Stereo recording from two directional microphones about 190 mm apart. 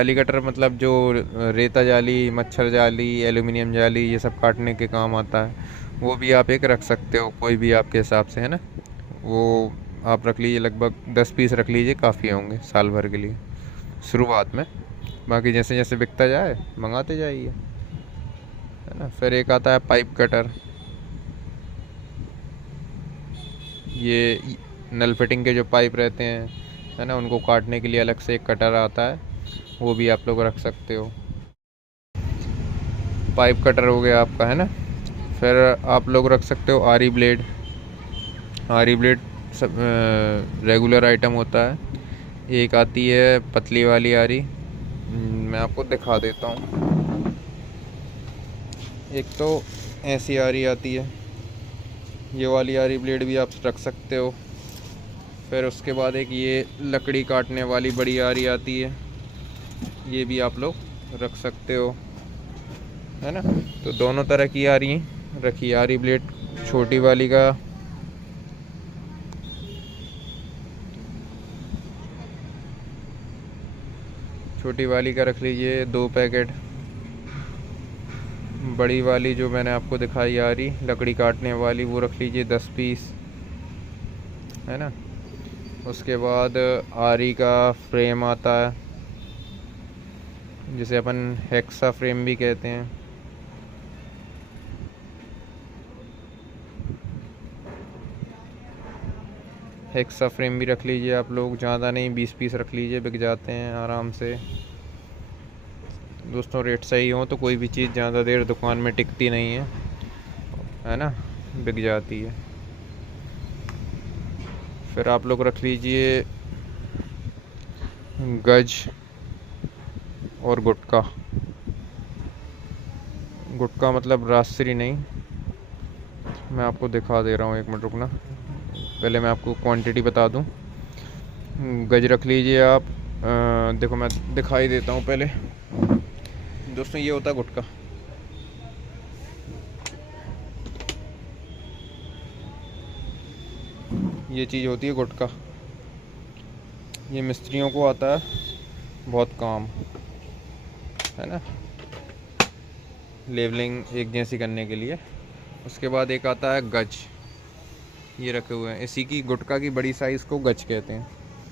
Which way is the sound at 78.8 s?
10° right (ahead or behind).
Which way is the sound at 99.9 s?
15° right (ahead or behind).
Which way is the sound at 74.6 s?
10° right (ahead or behind).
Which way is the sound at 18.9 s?
20° right (ahead or behind).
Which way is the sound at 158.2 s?
Centre (ahead or behind).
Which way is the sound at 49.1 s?
15° left (ahead or behind).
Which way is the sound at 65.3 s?
30° right (ahead or behind).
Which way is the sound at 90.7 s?
20° right (ahead or behind).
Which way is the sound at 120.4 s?
25° right (ahead or behind).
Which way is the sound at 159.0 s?
15° right (ahead or behind).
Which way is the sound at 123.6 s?
25° right (ahead or behind).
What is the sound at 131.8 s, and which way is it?
Speech, 25° right (ahead or behind).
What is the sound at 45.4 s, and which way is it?
Speech, 5° right (ahead or behind).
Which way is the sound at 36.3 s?
35° right (ahead or behind).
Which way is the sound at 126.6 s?
25° right (ahead or behind).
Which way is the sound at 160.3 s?
30° right (ahead or behind).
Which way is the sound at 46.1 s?
10° right (ahead or behind).